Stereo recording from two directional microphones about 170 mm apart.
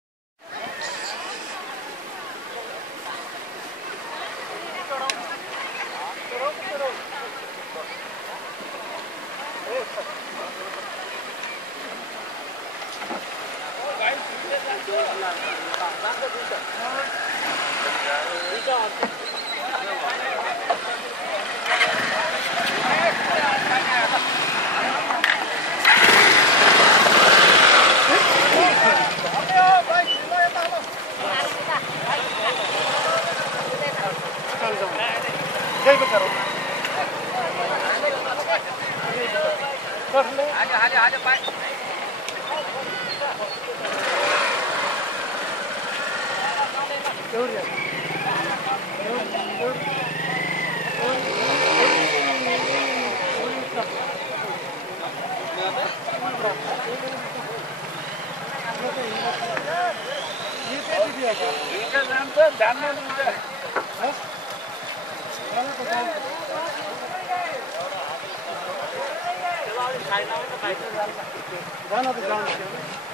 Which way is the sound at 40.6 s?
20° left (ahead or behind).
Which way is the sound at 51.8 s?
55° right (ahead or behind).